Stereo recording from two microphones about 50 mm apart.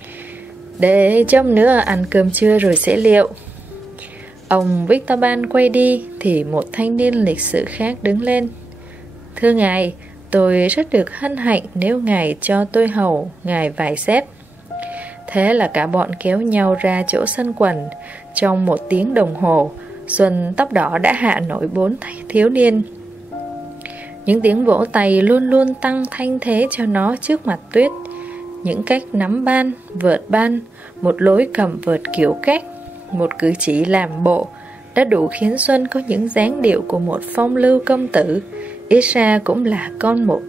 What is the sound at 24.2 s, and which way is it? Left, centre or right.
A woman's voice, right.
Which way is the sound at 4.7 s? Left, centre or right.
Right.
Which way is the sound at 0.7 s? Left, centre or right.
Right.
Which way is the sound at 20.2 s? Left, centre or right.
Right.